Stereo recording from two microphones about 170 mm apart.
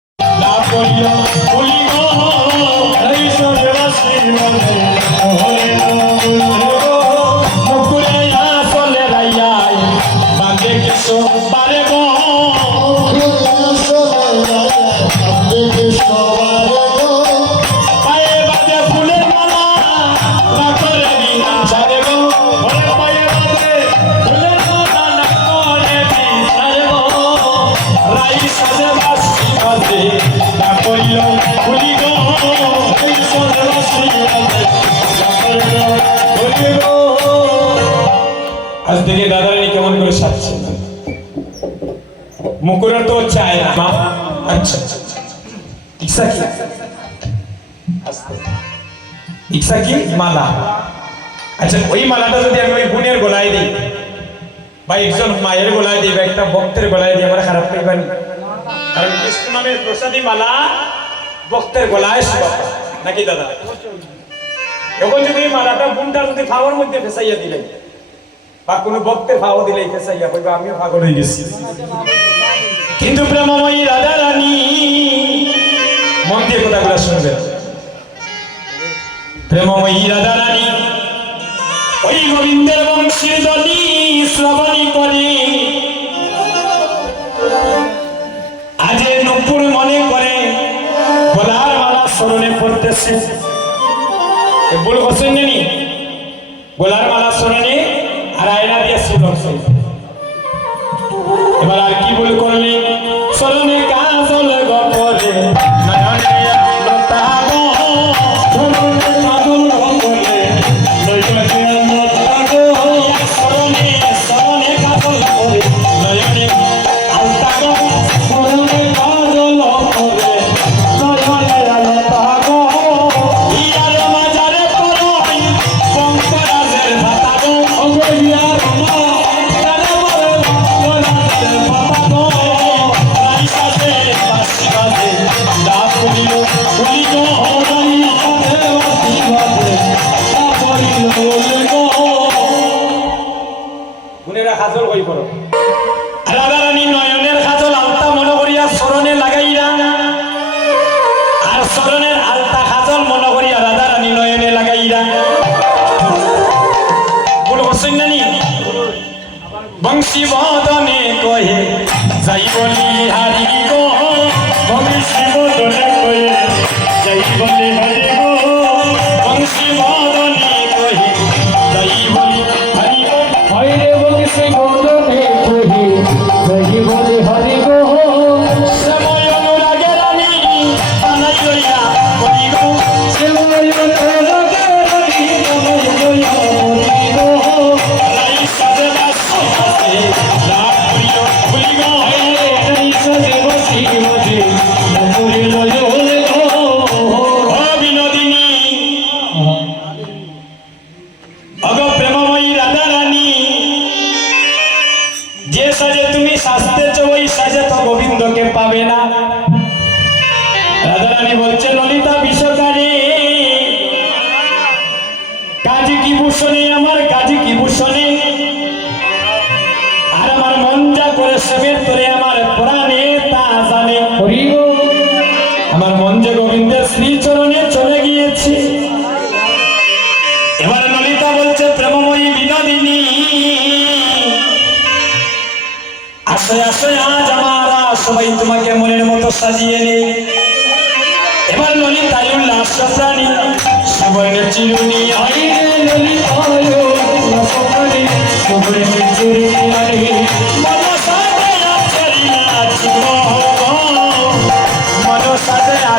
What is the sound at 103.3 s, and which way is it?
Music, 35° left (ahead or behind).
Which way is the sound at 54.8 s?
25° left (ahead or behind).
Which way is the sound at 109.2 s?
40° left (ahead or behind).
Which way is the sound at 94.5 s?
45° left (ahead or behind).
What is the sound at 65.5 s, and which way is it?
A man's voice, 15° left (ahead or behind).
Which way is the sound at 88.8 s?
45° left (ahead or behind).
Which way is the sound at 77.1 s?
30° left (ahead or behind).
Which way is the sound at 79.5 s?
30° left (ahead or behind).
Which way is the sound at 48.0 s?
25° left (ahead or behind).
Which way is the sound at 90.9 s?
40° left (ahead or behind).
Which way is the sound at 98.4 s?
40° left (ahead or behind).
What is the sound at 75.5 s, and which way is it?
Music, 25° left (ahead or behind).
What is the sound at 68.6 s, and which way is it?
A man's voice, 25° left (ahead or behind).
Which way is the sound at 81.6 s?
45° left (ahead or behind).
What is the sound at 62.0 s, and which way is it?
A man's voice, 25° left (ahead or behind).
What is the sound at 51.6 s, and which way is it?
A man's voice, 25° left (ahead or behind).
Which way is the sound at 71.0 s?
25° left (ahead or behind).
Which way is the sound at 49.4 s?
25° left (ahead or behind).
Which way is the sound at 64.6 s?
20° left (ahead or behind).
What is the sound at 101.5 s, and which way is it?
A man's voice, 35° left (ahead or behind).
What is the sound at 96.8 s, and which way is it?
A man's voice, 40° left (ahead or behind).